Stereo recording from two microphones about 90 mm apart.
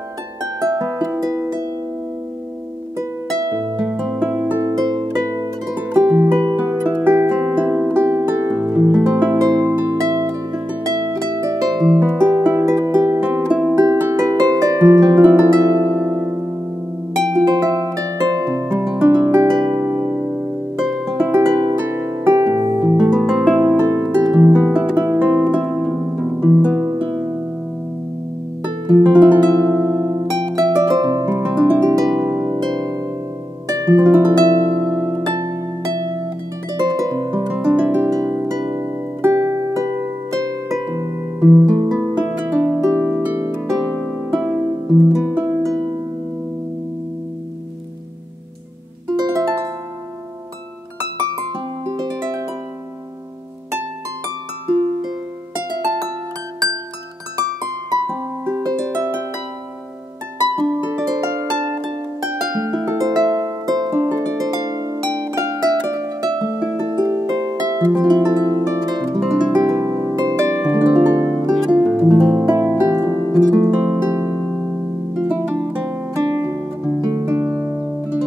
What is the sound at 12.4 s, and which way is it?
Music, 20° right (ahead or behind).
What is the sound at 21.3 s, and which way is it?
Harp, 45° right (ahead or behind).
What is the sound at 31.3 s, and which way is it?
Harp, 30° right (ahead or behind).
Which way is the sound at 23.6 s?
25° right (ahead or behind).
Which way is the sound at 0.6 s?
40° right (ahead or behind).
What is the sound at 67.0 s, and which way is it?
Harp, 45° right (ahead or behind).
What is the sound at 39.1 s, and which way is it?
Music, 30° right (ahead or behind).